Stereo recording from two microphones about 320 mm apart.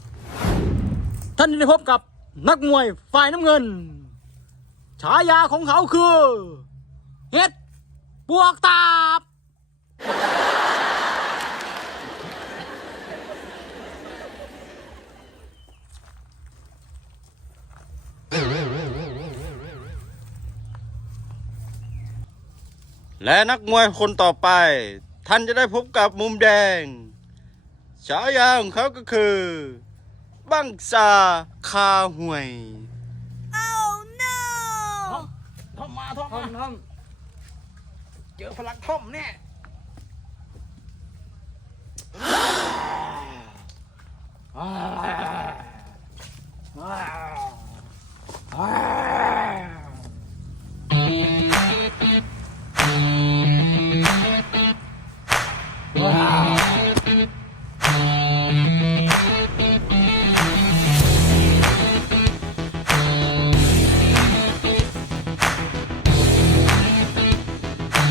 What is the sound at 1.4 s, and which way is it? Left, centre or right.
A man's voice, centre.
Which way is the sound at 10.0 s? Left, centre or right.
Centre.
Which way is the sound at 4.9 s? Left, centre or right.
Centre.